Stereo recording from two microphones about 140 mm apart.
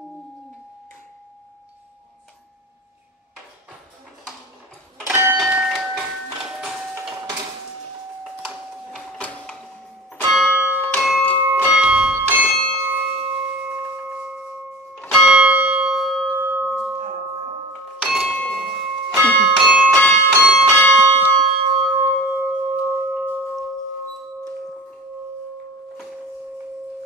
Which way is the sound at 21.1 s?
45° right (ahead or behind).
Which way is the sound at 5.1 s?
15° right (ahead or behind).